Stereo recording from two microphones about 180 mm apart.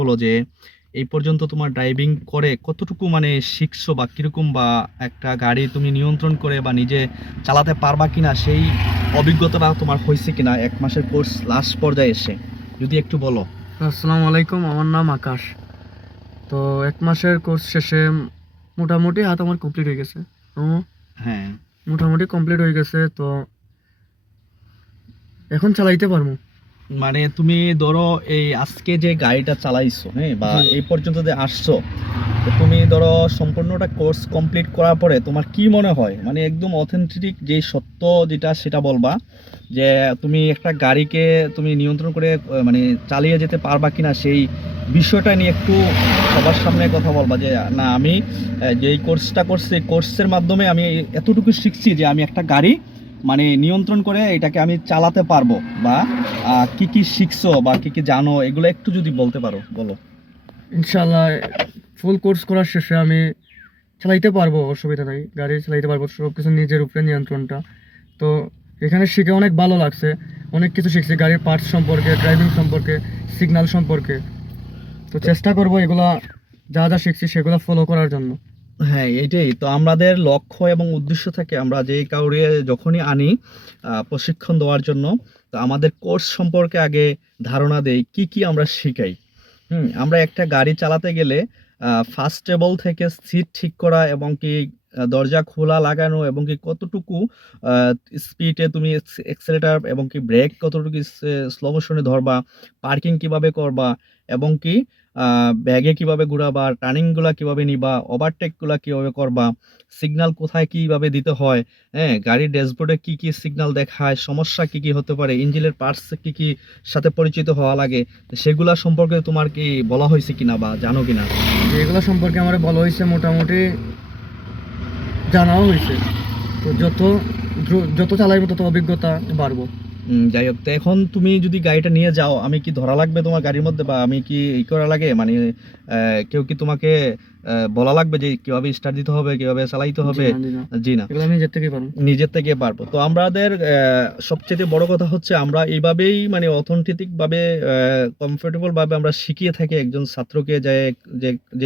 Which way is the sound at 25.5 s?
20° right (ahead or behind).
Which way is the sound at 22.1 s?
15° right (ahead or behind).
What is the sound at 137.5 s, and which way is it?
Speech, 15° left (ahead or behind).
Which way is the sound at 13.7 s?
20° right (ahead or behind).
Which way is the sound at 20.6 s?
5° left (ahead or behind).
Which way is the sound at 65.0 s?
10° right (ahead or behind).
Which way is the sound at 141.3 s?
25° right (ahead or behind).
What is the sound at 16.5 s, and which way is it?
Speech, 20° right (ahead or behind).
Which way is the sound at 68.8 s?
10° right (ahead or behind).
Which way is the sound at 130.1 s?
30° left (ahead or behind).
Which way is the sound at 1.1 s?
30° left (ahead or behind).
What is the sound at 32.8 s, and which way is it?
Speech, 20° left (ahead or behind).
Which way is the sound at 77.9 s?
15° right (ahead or behind).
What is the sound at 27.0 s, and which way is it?
Speech, 40° left (ahead or behind).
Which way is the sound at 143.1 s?
20° left (ahead or behind).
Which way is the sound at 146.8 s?
15° left (ahead or behind).